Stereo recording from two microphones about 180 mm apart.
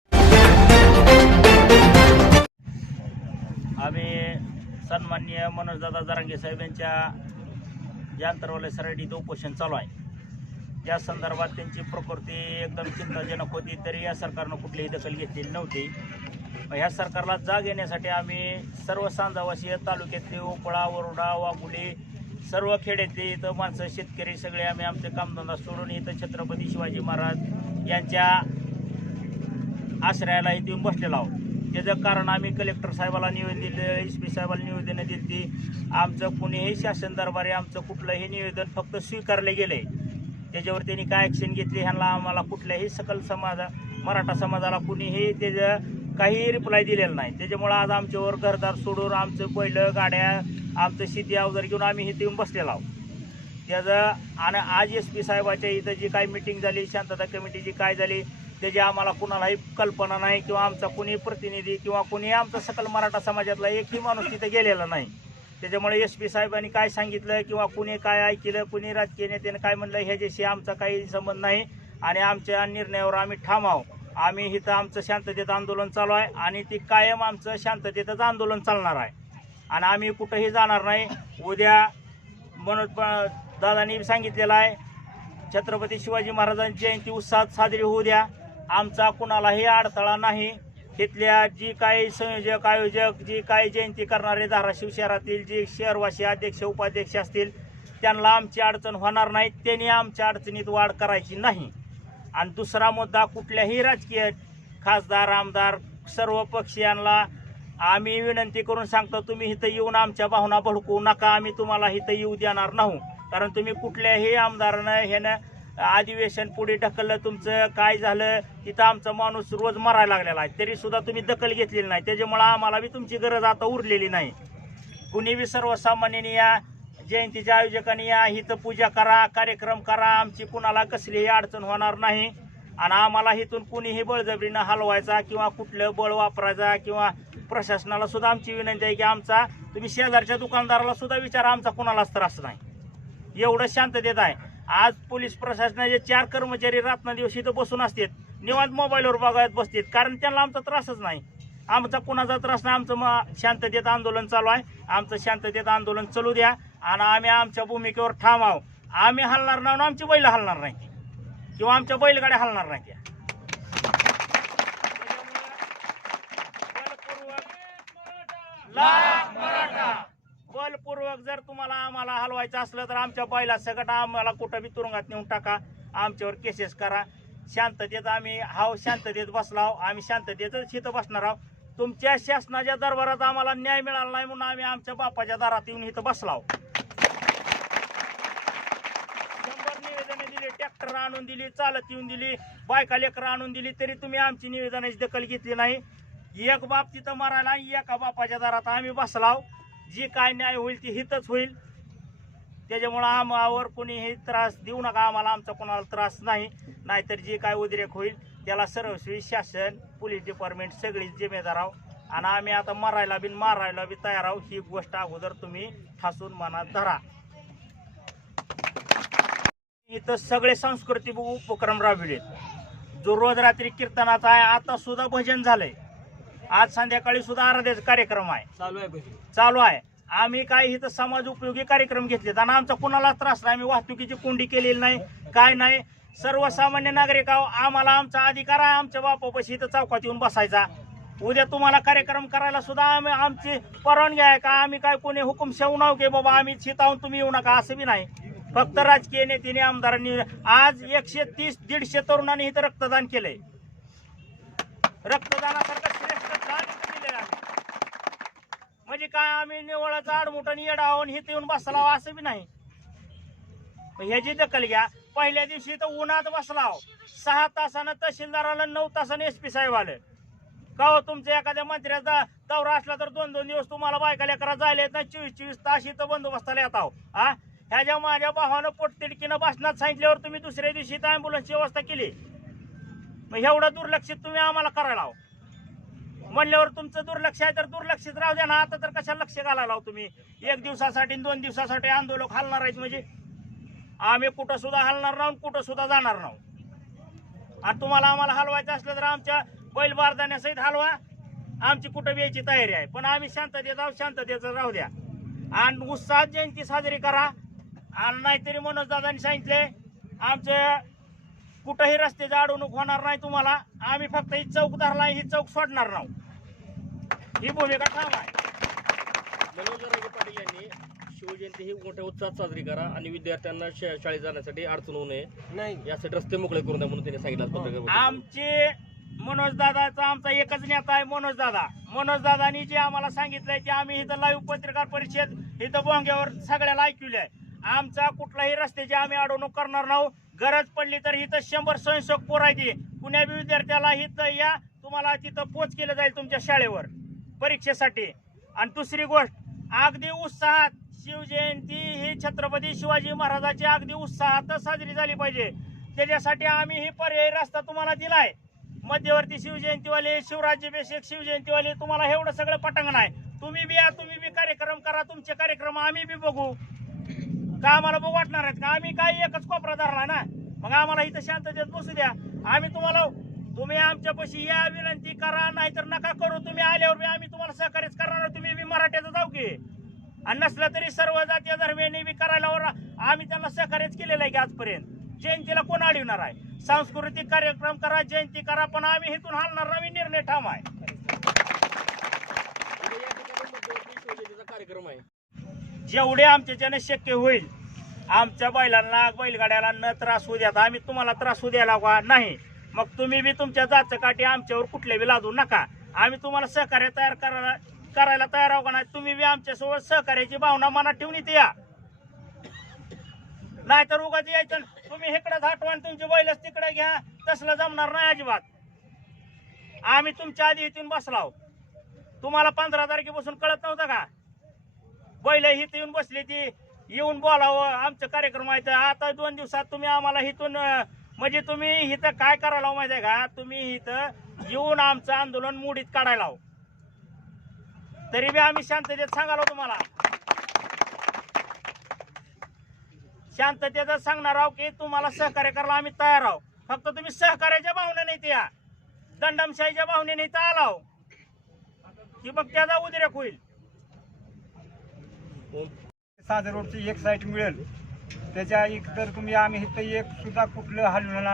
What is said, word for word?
आम्ही सन्माननीय मनोजदादा जरांगे साहेब यांच्या ज्या अंतरवलय सराटीत उपोषण चालू आहे त्या संदर्भात त्यांची प्रकृती एकदम चिंताजनक होती, तरी या सरकारनं कुठलीही दखल घेतलेली नव्हती. ह्या सरकारला जाग येण्यासाठी आम्ही सर्व सांजावासीय तालुक्यातले उपळा, वरोडा, वाघुली सर्व खेड्यातले इथं माणसं, शेतकरी सगळे आम्ही आमचे कामधंदा सोडून इथं छत्रपती शिवाजी महाराज यांच्या आश्रयाला इथे येऊन बसलेलो आहोत. त्याचं कारण आम्ही कलेक्टर साहेबाला निवेदन दिलं, एस पी साहेबाला निवेदनं दिली ती. आमचं कुणीही शासन दरबारी आमचं कुठलंही निवेदन फक्त स्वीकारले गेले, त्याच्यावर त्यांनी काय ॲक्शन घेतली ह्यांना आम्हाला कुठल्याही सकल समाजा मराठा समाजाला कुणीही त्याचं काहीही रिप्लाय दिलेलं नाही. त्याच्यामुळं आज आमच्यावर घरदार सोडून आमचं पहिलं गाड्या, आमचं शेती अवजार घेऊन आम्ही इथे येऊन बसलेलो आहोत. त्याचं आणि आज एस पी साहेबाच्या इथं जी काही मिटिंग झाली, शांतता कमिटीची काय झाली त्याची आम्हाला कुणालाही कल्पना नाही, किंवा आमचा कुणी प्रतिनिधी किंवा कुणी आमचा सकल मराठा समाजातला एकही माणूस तिथं गेलेला नाही. त्याच्यामुळे एस पी साहेबांनी काय सांगितलं किंवा कुणी काय ऐकलं, कुणी राजकीय नेत्याने काय म्हणलं ह्याच्याशी आमचा काही संबंध नाही आणि आमच्या निर्णयावर आम्ही ठाम आहोत. आम्ही इथं आमचं शांततेत आंदोलन चालू आहे आणि ती कायम आमचं शांततेतच आंदोलन चालणार आहे आणि आम्ही कुठंही जाणार नाही. उद्या मनोज दादांनी सांगितलेलं आहे छत्रपती शिवाजी महाराजांची जयंती उत्साहात साजरी होऊ द्या, आमचा कुणालाही अडथळा नाही. तिथल्या जी काही संयोजक आयोजक जी काही जयंती करणारे धाराशिव शहरातील जे शहरवासी अध्यक्ष उपाध्यक्ष असतील त्यांना आमची अडचण होणार नाही, त्यांनी आमच्या अडचणीत वाढ करायची नाही. आणि दुसरा मुद्दा, कुठल्याही राजकीय खासदार आमदार सर्व पक्षीयांना आम्ही विनंती करून सांगतो, तुम्ही इथं येऊन आमच्या भावना भडकवू नका, आम्ही तुम्हाला इथं येऊ देणार नाही. कारण तुम्ही कुठल्याही आमदारानं ह्यानं अधिवेशन पुढे ढकललं, तुमचं काय झालं तिथं आमचा माणूस रोज मरायला लागलेला आहे, तरीसुद्धा तुम्ही दखल घेतलेली नाही. त्याच्यामुळं आम्हाला बी तुमची गरज आता उरलेली नाही. कुणी बी सर्वसामान्यांनी या जयंतीच्या आयोजकांनी या इथं पूजा करा, कार्यक्रम करा, आमची कुणाला कसलीही अडचण होणार नाही. आणि आम्हाला इथून कुणीही बळजबरीनं हलवायचा किंवा कुठलं बळ वापरायचा किंवा प्रशासनाला सुद्धा आमची विनंती आहे की आमचा तुम्ही शेजारच्या दुकानदाराला सुद्धा विचारा, आमचा कुणालाच त्रास नाही. एवढं शांततेत आहे. आज पोलीस प्रशासनाचे चार कर्मचारी रात्र दिवस इथं बसून असतात, निवांत मोबाईलवर बघायत बसतात, कारण त्यांना आमचा त्रासच नाही. आमचा कुणाचा त्रास नाही. आमचं मग शांततेत आंदोलन चालू आहे, आमचं शांततेत आंदोलन चालू द्या आणि आम्ही आमच्या भूमिकेवर ठाम आहोत. आम्ही हलणार नाही आणि आमची बैल हलणार नाही किंवा आमच्या बैलगाड्या हलणार नाही. त्या बलपूर्वक जर तुम्हाला आम्हाला हलवायचं असलं तर आमच्या बैला सगळं आम्हाला कुठं बी तुरुंगात नेऊन टाका, आमच्यावर केसेस करा. शांततेत आम्ही हाव, शांततेत बसला आहो, आम्ही शांततेतच इथं बसणार आहोत. तुमच्या शासनाच्या दरबारात आम्हाला न्याय मिळाला नाही म्हणून आम्ही आमच्या बापाच्या दारात येऊन इथं बसला आहोत. शंभर निवेदनं दिली, ट्रॅक्टर आणून दिली, चालत येऊन दिली, बायका लेकरं आणून दिली, तरी तुम्ही आमची निवेदनाची दखल घेतली नाही. एक बाप तिथं मारायला एका बापाच्या दारात आम्ही बसला आहोत. जी काय न्याय होईल ती हितच होईल. त्याच्यामुळं आम्हावर कोणीही त्रास देऊ नका, आम्हाला आमचा कोणाला त्रास नाही. नाहीतर जी काय उद्रेक होईल त्याला सर्वस्वी शासन, पोलीस डिपार्टमेंट सगळीच जिम्मेदार आहोत. आणि आम्ही आता मरायला बी मारायला बी तयार आहोत. ही गोष्ट अगोदर तुम्ही ठासून मनात धरा. इथं सगळे सांस्कृतिक उपक्रम राबविलेत. जो रोज रात्री कीर्तनाचा आहे, आता सुद्धा भजन झालंय, आज संध्याकाळी सुद्धा आराध्याचा कार्यक्रम आहे, चालू आहे चालू आहे आम्ही काही इथं समाज उपयोगी कार्यक्रम घेतलेत आणि आमचा कुणाला त्रास नाही. आम्ही वाहतुकीची कोंडी केलेली नाही, काय नाही. सर्वसामान्य नागरिक आहो, आम्हाला आमचा अधिकार आहे आमच्या बापापाशी इथं चौकात येऊन बसायचा. उद्या तुम्हाला कार्यक्रम करायला सुद्धा आम्ही आमची परवानगी आहे का? आम्ही काय कोणी हुकुम शेवणाव की बाबा आम्ही शितावून तुम्ही येऊ नका असं बी नाही. फक्त राजकीय नेत्याने आमदारांनी आज एकशे तीस दीडशे तरुणांनी इथं रक्तदान केलंय. रक्तदानासारखं श्रेष्ठ दान दिलेलं आहे. म्हणजे काय आम्ही निवळाचं आडमुठं येडावून हित येऊन बसलाव असं बी नाही. ह्याची दखल घ्या. पहिल्या दिवशी तर उन्हात बसलाव, सहा तासानं तहसीलदाराला, नऊ तासानं एस पी साहेब आले. का हो तुमच्या एखाद्या मंत्र्याचा दौरा असला तर दोन दोन दिवस तुम्हाला बायका लेकरा जायला येत नाही, चोवीस चोवीस तास इथं बंदोबस्ताला येत आहो. हा ह्याच्या माझ्या भावानं पोटतिडकीनं भाषणात सांगितल्यावर तुम्ही दुसऱ्या दिवशी इथं अँब्युलन्सची व्यवस्था केली. मग एवढं दुर्लक्षित तुम्ही आम्हाला करायला हो म्हणल्यावर तुमचं दुर्लक्ष आहे तर दुर्लक्षित राहू द्या ना. आता तर कशा लक्ष घालायला तुम्ही? एक दिवसासाठी दोन दिवसासाठी आंदोलक हलणार आहेत म्हणजे आम्ही कुठं सुद्धा हलणार नाही, कुठं सुद्धा जाणार नाही. आणि तुम्हाला आम्हाला हलवायचं असलं तर आमच्या बैल बारदाण्यासहित हलवा, आमची कुठं यायची तयारी आहे. पण आम्ही शांततेत आहोत, शांततेचं राहू द्या. आणि उत्साहात जयंती साजरी करा. आणि नाहीतरी मनोज दादांनी सांगितले आमचे कुठंही रस्त्याची अडवणूक होणार नाही तुम्हाला. आम्ही फक्त ही चौक धरला, ही चौक सोडणार नाही. ही भूमिका ठाम आहे. मनोज पाटील यांनी शिवजयंती ही मोठ्या उत्साहात साजरी करा आणि विद्यार्थ्यांना शाळेत जाण्यासाठी अडचण होऊ नये नाही यासाठी रस्ते मोकळे करू नये म्हणून त्यांनी सांगितलं. आमचे मनोज दादाचा आमचा एकच नेता आहे मनोज दादा. मनोज दादांनी जे आम्हाला सांगितलंय ते आम्ही इथं लाईव्ह पत्रकार परिषद इथं बोंग्यावर सगळ्याला ऐकवलंय. आहे. आमचा कुठलाही रस्त्याची आम्ही अडवणूक करणार नाही. गरज पडली तर इथं शंभर स्वयंसेवक पोरायची, कुण्या बी विद्यार्थ्याला इथं या, तुम्हाला तिथं पोच केलं जाईल तुमच्या शाळेवर परीक्षेसाठी. आणि दुसरी गोष्ट, अगदी उत्साहात शिवजयंती ही छत्रपती शिवाजी महाराजांची अगदी उत्साहात साजरी झाली पाहिजे. त्याच्यासाठी आम्ही ही पर्यायी रस्ता तुम्हाला दिलाय. मध्यवर्ती शिवजयंतीवाले, शिवराज्याभिषेक शिवजयंतीवाले, तुम्हाला एवढं सगळं पटांगण आहे. तुम्ही बी या, तुम्ही बी कार्यक्रम करा, तुमचे कार्यक्रम आम्ही बी बघू. का आम्हाला बघू वाटणार आहेत का? आम्ही काही एकच कोपरा धरला ना, मग आम्हाला इथं शांततेत बसू द्या. आम्ही तुम्हाला, तुम्ही आमच्यापाशी या, विनंती करा, नाहीतर नका करू. तुम्ही आल्यावर बी आम्ही तुम्हाला सहकार्यच करणार. तुम्ही बी मराठ्याचं जाऊ की, आणि नसलं तरी सर्व जातीय धर्मीयांनी बी करायला आम्ही त्यांना सहकार्यच केलेलं आहे की आजपर्यंत. जयंतीला कोण अडवणार आहे? सांस्कृतिक कार्यक्रम करा, जयंती करा, पण आम्ही इथून हलणार नवीन निर्णय ठाम आहे. कार्यक्रम आहे जेवढे आमच्याच्याने शक्य होईल आमच्या बैलांना, बैलगाड्याला न त्रास होऊ द्या. आम्ही तुम्हाला त्रास होऊ द्यायला का नाही. मग तुम्ही बी तुमच्या जाचं काठी आमच्यावर कुठल्या बी लादू नका. आम्ही तुम्हाला सहकार्य तयार करायला करायला तयार आहो का नाही. तुम्ही बी आमच्यासोबत सहकार्याची भावना मनात ठेवून इथे या. नाहीतर उगाच यायचं तुम्ही इकडे झाटवा, तुमची बैलच तिकडे घ्या, तसलं जमणार नाही अजिबात. आम्ही तुमच्या आधी इथून बसलाव. तुम्हाला पंधरा तारखेपासून कळत नव्हतं का? बैल इथे येऊन बसली, ती येऊन बोलावं, आमचं कार्यक्रम आहे. आता दोन दिवसात तुम्ही आम्हाला इथून, म्हणजे तुम्ही इथं काय करायला माहिती आहे का? तुम्ही इथं येऊन आमचं आंदोलन मोडीत काढायला हो. तरी बी आम्ही शांततेत सांगालो तुम्हाला, शांततेत सांगणार आहोत की तुम्हाला सहकार्य करायला आम्ही तयार आहोत. फक्त तुम्ही सहकार्याच्या भावनेने नाही, या दंडमशाहीच्या भावनेने इथं आलाव की मग त्याचा उद्रेक होईल. साधे रोडची एक साईट मिळेल, त्याच्या एक तर तुम्ही आम्ही इथं एक सुद्धा कुठलं हलवणार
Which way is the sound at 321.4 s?
45° right (ahead or behind).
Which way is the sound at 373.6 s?
15° left (ahead or behind).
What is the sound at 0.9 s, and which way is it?
Music, centre (ahead or behind).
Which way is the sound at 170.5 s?
15° left (ahead or behind).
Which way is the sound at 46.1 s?
15° left (ahead or behind).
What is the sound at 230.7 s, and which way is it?
A man's voice, 15° left (ahead or behind).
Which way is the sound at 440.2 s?
60° left (ahead or behind).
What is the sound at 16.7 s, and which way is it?
Speech, 15° left (ahead or behind).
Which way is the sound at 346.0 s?
10° left (ahead or behind).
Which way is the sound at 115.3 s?
15° left (ahead or behind).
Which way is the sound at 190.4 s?
15° left (ahead or behind).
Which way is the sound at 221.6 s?
10° left (ahead or behind).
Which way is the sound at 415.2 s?
15° left (ahead or behind).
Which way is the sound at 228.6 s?
Centre (ahead or behind).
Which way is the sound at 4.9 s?
15° left (ahead or behind).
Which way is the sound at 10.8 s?
15° left (ahead or behind).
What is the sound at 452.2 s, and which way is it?
A man's voice, 15° left (ahead or behind).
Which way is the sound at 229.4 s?
15° left (ahead or behind).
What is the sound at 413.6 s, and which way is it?
A man's voice, 15° left (ahead or behind).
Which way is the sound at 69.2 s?
15° left (ahead or behind).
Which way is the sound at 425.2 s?
15° left (ahead or behind).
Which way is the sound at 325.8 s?
50° right (ahead or behind).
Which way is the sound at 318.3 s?
60° left (ahead or behind).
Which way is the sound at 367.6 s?
15° left (ahead or behind).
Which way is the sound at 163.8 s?
65° left (ahead or behind).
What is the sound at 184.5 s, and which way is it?
Speech, 15° left (ahead or behind).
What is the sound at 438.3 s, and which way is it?
A man's voice, 15° left (ahead or behind).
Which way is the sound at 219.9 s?
15° left (ahead or behind).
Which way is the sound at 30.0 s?
15° left (ahead or behind).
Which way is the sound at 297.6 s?
15° left (ahead or behind).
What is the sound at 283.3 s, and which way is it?
A man's voice, 15° left (ahead or behind).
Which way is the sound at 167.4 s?
60° left (ahead or behind).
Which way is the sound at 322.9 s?
50° right (ahead or behind).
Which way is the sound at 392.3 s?
40° left (ahead or behind).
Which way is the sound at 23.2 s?
15° left (ahead or behind).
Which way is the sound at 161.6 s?
15° left (ahead or behind).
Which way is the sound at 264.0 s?
15° left (ahead or behind).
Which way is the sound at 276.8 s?
15° left (ahead or behind).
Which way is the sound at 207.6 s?
15° left (ahead or behind).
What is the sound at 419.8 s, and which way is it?
A man's voice, 10° left (ahead or behind).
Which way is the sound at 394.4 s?
45° right (ahead or behind).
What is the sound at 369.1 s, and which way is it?
Vehicle, 15° left (ahead or behind).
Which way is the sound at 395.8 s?
20° left (ahead or behind).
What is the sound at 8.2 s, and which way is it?
Speech, 15° left (ahead or behind).